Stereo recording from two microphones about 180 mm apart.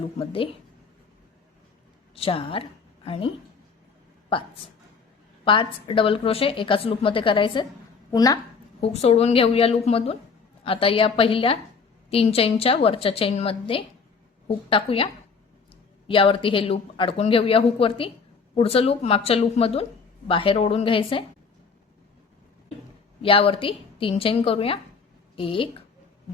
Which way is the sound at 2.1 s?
30° left (ahead or behind).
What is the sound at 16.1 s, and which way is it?
A man's voice, 30° left (ahead or behind).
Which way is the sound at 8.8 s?
35° left (ahead or behind).